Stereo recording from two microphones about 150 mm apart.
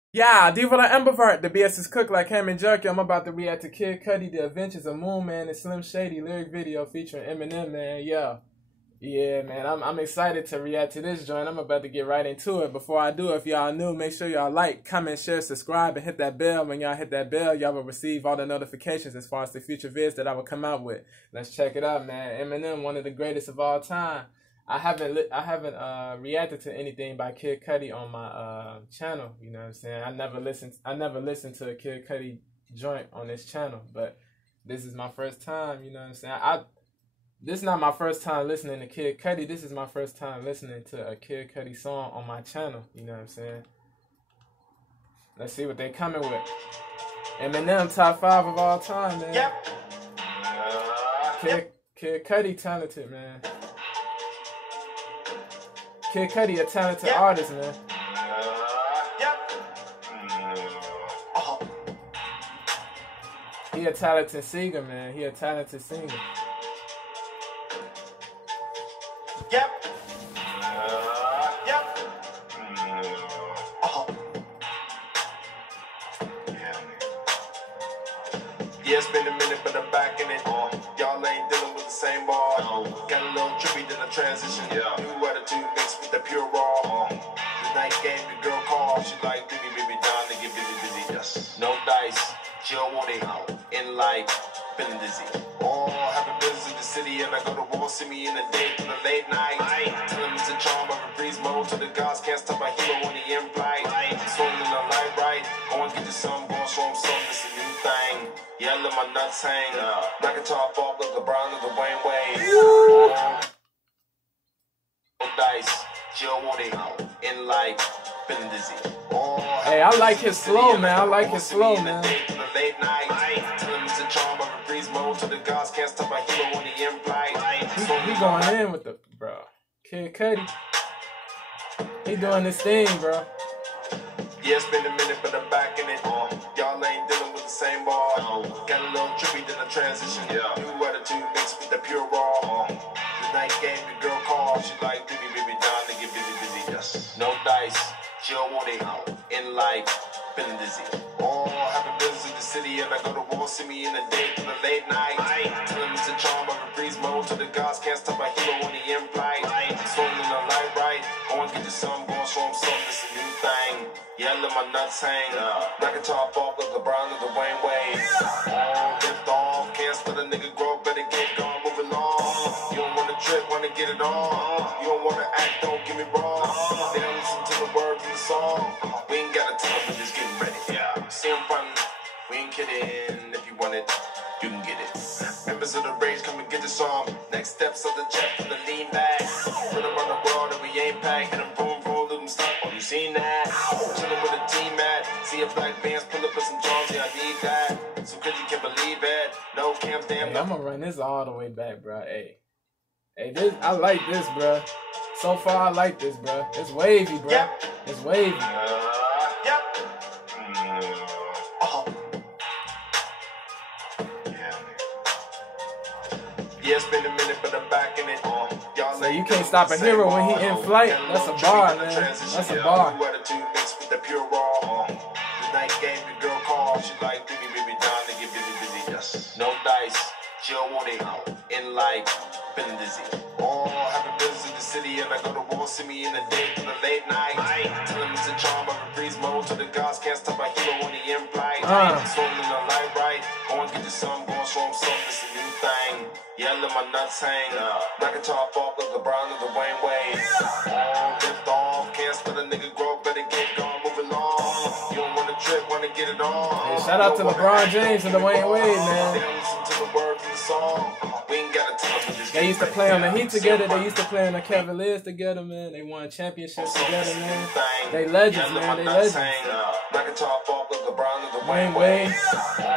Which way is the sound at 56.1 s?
10° left (ahead or behind).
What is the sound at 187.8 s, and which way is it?
Music, 5° right (ahead or behind).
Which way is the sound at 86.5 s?
5° right (ahead or behind).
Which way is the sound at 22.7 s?
5° left (ahead or behind).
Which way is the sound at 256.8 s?
5° left (ahead or behind).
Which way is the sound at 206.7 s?
5° left (ahead or behind).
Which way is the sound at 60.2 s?
5° right (ahead or behind).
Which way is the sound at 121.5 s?
Centre (ahead or behind).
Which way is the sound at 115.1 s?
5° right (ahead or behind).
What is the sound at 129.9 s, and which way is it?
Speech, 10° left (ahead or behind).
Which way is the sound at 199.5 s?
5° right (ahead or behind).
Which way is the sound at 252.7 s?
5° right (ahead or behind).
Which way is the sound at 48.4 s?
Centre (ahead or behind).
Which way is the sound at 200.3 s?
5° left (ahead or behind).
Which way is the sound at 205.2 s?
Centre (ahead or behind).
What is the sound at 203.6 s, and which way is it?
Speech, 15° left (ahead or behind).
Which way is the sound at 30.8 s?
20° left (ahead or behind).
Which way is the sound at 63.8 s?
10° left (ahead or behind).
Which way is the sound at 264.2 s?
5° left (ahead or behind).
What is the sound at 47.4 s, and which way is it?
Speech, 10° left (ahead or behind).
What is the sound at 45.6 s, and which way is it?
Speech, 5° left (ahead or behind).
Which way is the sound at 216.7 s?
5° right (ahead or behind).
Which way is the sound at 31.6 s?
10° left (ahead or behind).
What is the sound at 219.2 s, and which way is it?
Speech, 10° left (ahead or behind).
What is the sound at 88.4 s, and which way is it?
Music, 5° right (ahead or behind).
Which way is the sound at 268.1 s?
Centre (ahead or behind).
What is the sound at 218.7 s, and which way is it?
Music, 5° right (ahead or behind).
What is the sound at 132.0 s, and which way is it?
Music, 5° left (ahead or behind).